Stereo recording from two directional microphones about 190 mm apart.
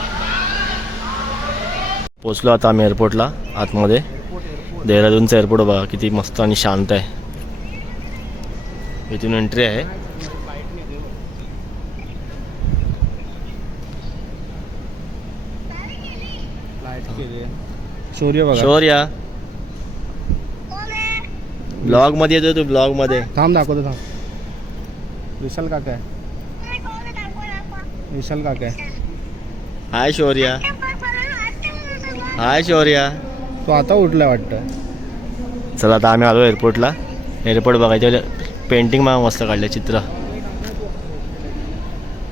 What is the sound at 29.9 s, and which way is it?
Speech, 5° left (ahead or behind).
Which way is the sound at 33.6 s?
55° right (ahead or behind).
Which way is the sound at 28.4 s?
50° right (ahead or behind).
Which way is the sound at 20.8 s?
15° right (ahead or behind).